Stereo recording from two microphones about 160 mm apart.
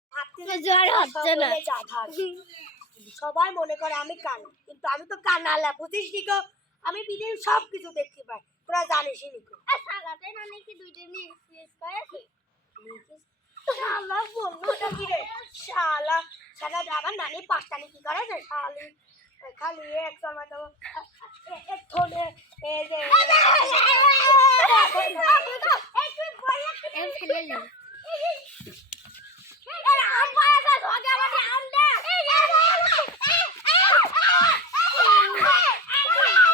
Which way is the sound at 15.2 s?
25° left (ahead or behind).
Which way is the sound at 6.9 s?
15° left (ahead or behind).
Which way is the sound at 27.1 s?
55° left (ahead or behind).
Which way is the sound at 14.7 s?
5° left (ahead or behind).